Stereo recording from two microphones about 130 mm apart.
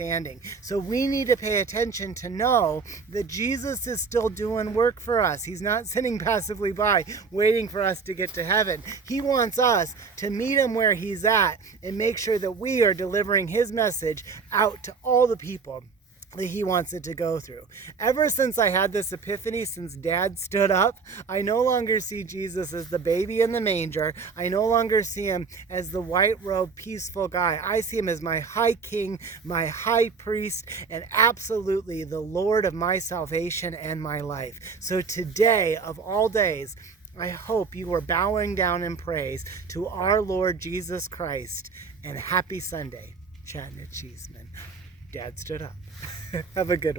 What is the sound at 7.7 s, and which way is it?
Speech, 35° left (ahead or behind).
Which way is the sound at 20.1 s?
20° left (ahead or behind).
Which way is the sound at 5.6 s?
20° left (ahead or behind).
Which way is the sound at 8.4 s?
20° left (ahead or behind).